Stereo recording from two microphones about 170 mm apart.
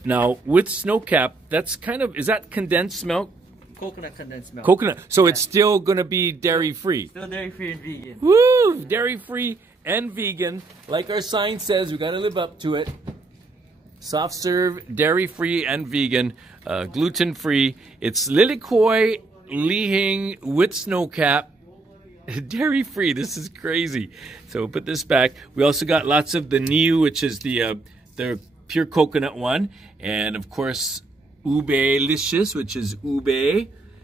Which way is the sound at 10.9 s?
25° right (ahead or behind).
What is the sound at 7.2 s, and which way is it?
A man's voice, 5° left (ahead or behind).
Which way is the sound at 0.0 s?
10° right (ahead or behind).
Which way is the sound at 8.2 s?
15° right (ahead or behind).